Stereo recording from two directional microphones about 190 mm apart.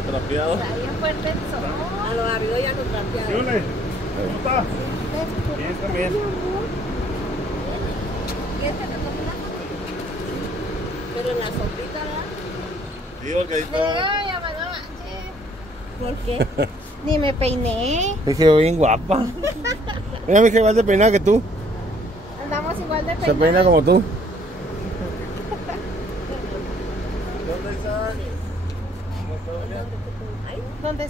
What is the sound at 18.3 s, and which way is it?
Speech, 20° right (ahead or behind).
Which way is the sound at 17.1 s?
30° right (ahead or behind).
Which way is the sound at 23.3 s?
55° right (ahead or behind).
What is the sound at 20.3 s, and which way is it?
Speech, 40° right (ahead or behind).